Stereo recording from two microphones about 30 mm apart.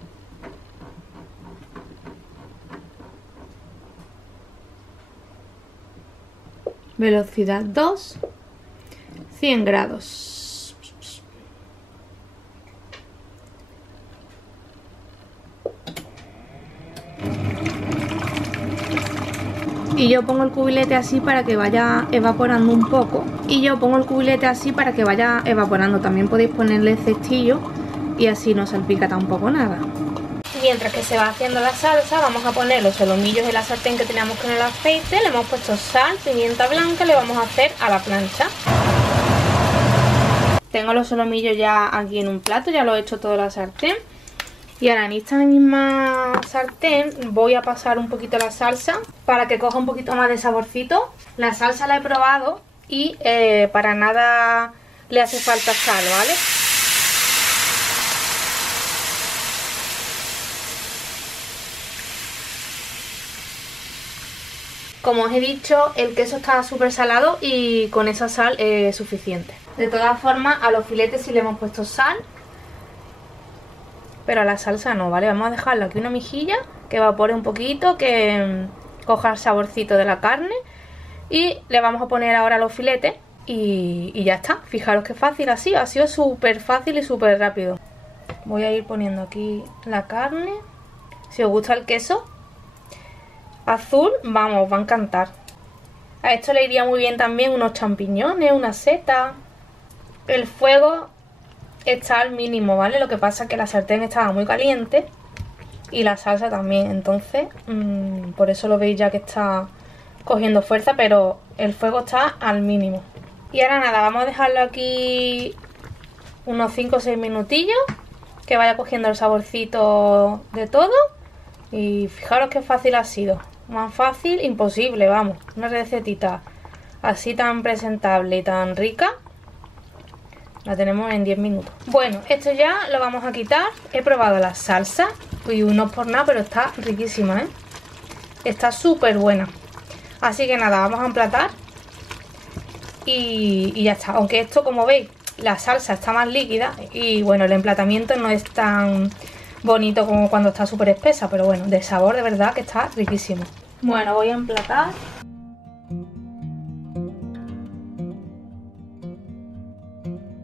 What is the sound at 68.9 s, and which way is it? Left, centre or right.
A woman's voice, centre.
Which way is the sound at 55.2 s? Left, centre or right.
Centre.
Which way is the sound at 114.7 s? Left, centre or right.
Centre.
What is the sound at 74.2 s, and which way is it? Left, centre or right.
Speech, left.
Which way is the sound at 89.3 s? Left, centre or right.
Left.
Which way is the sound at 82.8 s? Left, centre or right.
Left.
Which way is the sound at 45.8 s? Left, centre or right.
Centre.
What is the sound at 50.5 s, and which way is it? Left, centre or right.
Speech, left.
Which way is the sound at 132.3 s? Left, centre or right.
Centre.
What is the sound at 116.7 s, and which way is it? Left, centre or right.
Speech, centre.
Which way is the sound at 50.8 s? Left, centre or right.
Centre.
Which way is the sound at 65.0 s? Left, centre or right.
Centre.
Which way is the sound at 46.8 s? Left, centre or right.
Centre.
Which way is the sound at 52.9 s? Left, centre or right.
Left.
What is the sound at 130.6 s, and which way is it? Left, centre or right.
Speech, centre.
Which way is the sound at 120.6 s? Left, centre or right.
Centre.